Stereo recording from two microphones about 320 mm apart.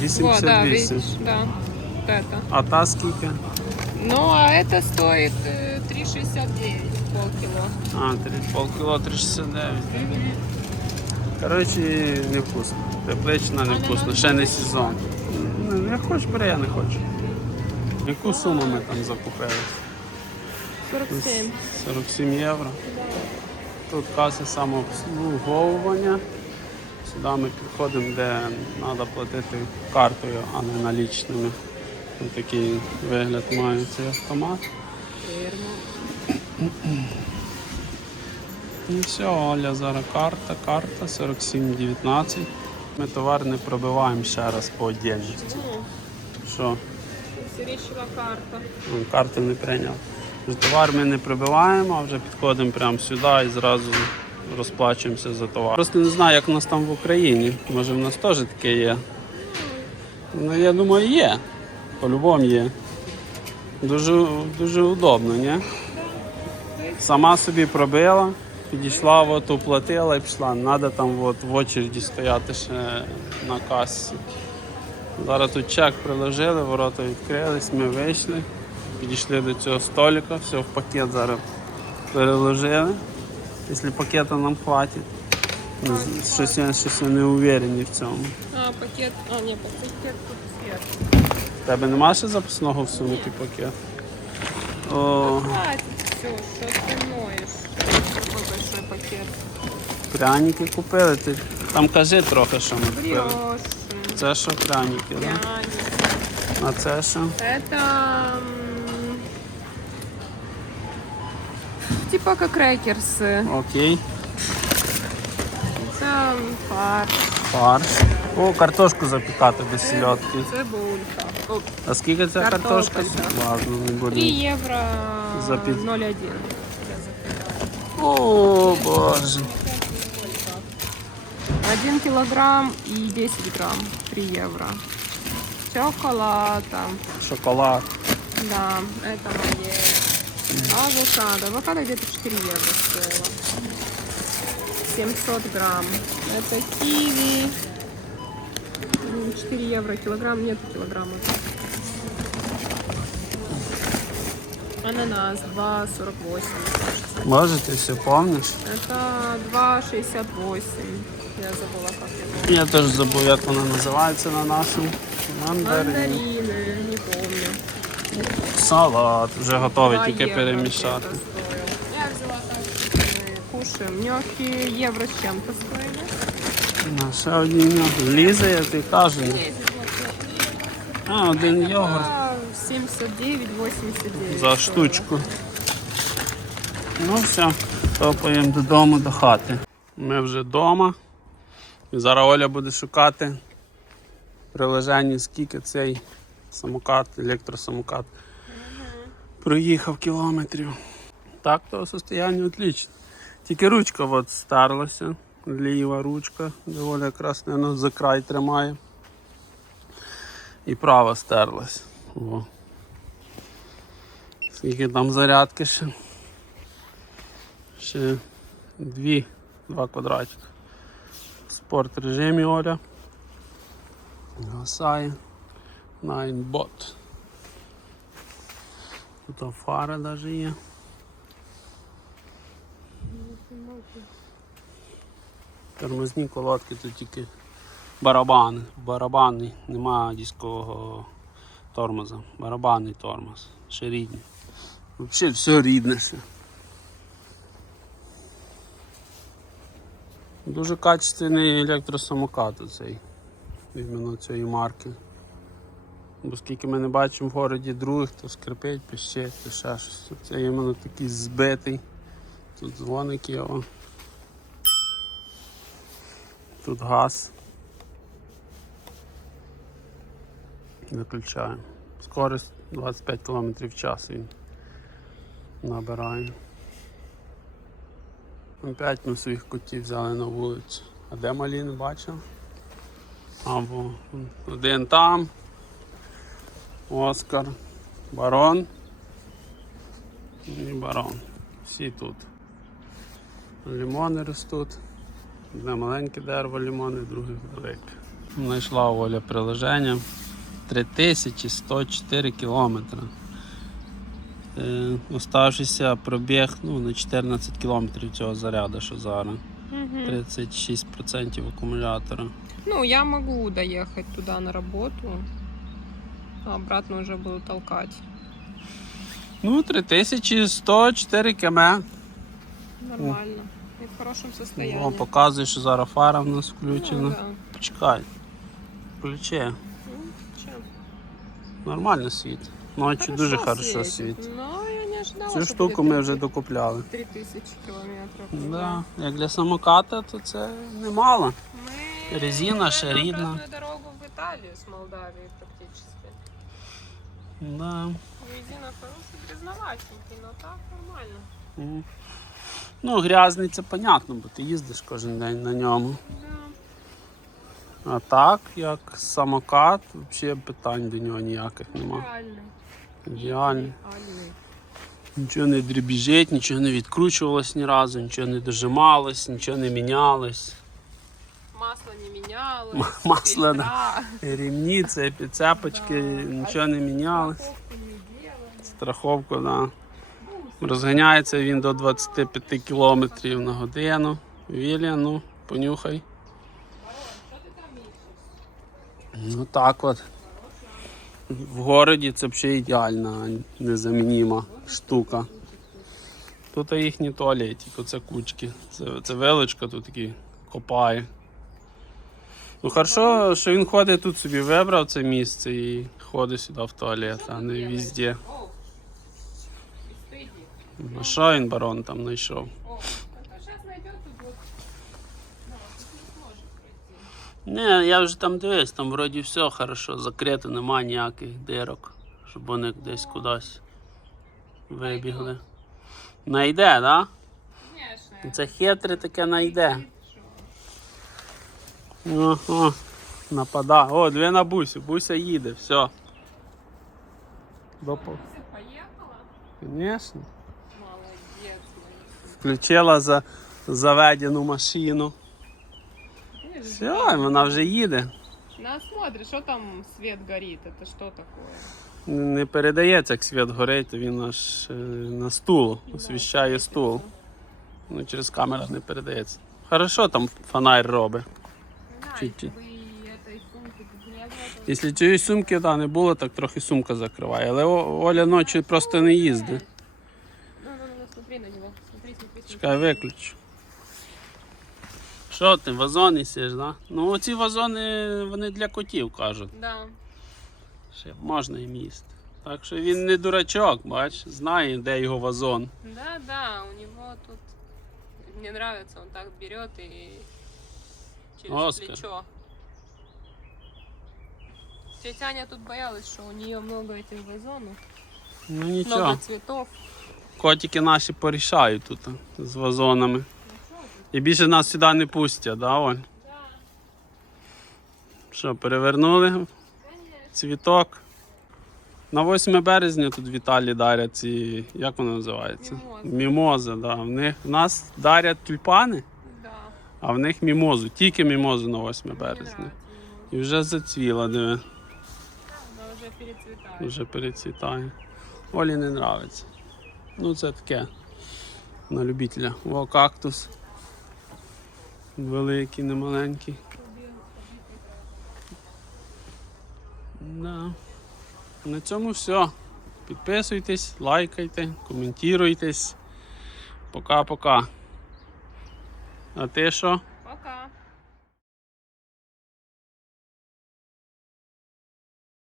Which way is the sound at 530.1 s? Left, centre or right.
Centre.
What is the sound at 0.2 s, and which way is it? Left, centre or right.
Speech, left.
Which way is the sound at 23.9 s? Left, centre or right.
Centre.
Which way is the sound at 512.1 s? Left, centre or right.
Centre.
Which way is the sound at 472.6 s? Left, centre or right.
Centre.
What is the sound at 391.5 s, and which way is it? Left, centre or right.
Speech, centre.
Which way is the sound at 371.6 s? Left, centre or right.
Centre.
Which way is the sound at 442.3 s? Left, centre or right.
Centre.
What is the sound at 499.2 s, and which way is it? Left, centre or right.
Speech, centre.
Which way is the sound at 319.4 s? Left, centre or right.
Centre.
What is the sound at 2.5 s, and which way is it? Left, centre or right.
Speech, centre.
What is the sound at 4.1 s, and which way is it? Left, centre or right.
Speech, left.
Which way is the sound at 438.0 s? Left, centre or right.
Centre.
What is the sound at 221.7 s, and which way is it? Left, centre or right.
Speech, centre.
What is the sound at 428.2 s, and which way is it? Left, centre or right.
A woman's voice, centre.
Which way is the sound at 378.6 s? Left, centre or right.
Centre.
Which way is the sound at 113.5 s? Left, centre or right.
Centre.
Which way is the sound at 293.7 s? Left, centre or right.
Centre.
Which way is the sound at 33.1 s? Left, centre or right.
Centre.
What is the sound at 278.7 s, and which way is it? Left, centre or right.
Speech, centre.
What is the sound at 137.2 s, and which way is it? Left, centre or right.
Speech, centre.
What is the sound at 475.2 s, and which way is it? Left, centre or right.
Speech, centre.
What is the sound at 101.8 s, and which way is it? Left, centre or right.
Speech, left.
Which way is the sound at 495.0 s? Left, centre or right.
Centre.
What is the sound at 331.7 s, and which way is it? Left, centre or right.
Speech, centre.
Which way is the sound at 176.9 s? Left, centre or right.
Centre.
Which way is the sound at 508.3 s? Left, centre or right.
Centre.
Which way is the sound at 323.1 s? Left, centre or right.
Left.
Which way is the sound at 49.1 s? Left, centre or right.
Centre.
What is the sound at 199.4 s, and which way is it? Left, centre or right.
Speech, centre.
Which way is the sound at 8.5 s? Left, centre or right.
Centre.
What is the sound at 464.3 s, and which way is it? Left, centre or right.
Speech, centre.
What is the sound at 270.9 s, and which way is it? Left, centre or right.
Speech, centre.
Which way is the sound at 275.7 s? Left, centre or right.
Centre.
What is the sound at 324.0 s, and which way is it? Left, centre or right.
Speech, left.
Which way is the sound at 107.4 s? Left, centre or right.
Centre.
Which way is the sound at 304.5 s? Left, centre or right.
Centre.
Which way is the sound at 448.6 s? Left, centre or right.
Left.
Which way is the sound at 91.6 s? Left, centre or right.
Centre.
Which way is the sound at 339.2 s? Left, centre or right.
Centre.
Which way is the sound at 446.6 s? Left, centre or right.
Centre.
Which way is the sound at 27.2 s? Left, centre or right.
Centre.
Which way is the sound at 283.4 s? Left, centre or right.
Centre.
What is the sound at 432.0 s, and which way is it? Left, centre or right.
Speech, centre.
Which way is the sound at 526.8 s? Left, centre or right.
Centre.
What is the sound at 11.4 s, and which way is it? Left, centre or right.
Speech, centre.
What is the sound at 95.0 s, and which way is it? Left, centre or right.
Speech, centre.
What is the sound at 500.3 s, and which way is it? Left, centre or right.
Speech, centre.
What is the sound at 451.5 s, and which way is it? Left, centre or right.
Speech, centre.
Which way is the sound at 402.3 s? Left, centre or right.
Centre.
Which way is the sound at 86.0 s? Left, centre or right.
Centre.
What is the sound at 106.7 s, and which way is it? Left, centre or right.
Speech, centre.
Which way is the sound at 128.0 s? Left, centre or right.
Centre.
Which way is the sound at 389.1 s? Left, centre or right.
Centre.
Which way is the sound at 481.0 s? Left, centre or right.
Centre.